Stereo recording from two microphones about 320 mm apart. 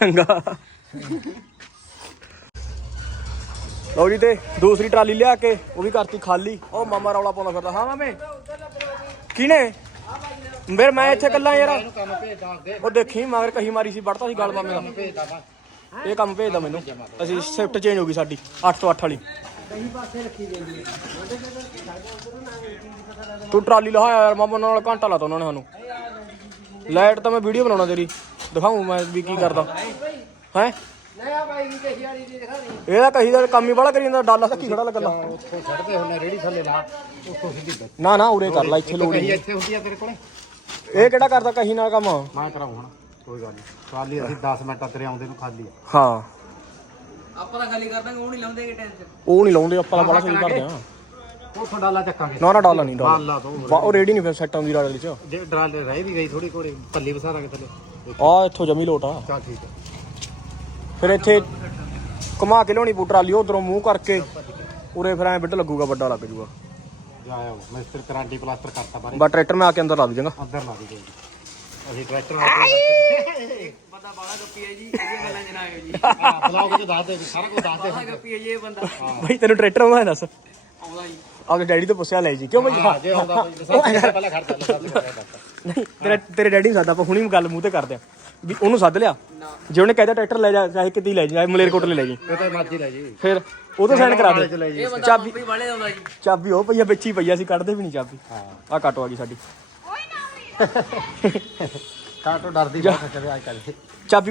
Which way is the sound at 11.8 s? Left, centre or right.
Left.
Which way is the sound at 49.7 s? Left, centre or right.
Centre.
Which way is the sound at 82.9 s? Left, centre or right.
Left.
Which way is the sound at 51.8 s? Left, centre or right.
Centre.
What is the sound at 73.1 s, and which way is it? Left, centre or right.
Speech, left.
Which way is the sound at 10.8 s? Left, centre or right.
Centre.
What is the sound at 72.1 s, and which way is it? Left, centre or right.
Speech, left.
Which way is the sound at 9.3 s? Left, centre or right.
Centre.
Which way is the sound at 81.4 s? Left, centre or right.
Centre.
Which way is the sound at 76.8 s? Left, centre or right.
Left.